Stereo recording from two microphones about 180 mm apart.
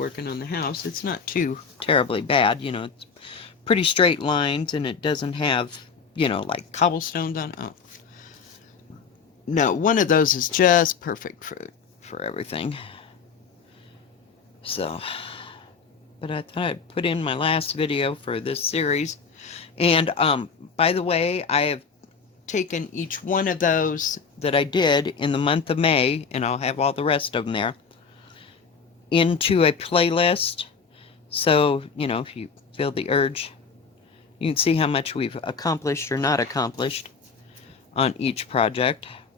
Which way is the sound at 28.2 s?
30° left (ahead or behind).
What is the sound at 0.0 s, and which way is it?
Speech, 60° left (ahead or behind).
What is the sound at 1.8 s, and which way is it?
Speech, 30° left (ahead or behind).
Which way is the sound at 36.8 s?
35° left (ahead or behind).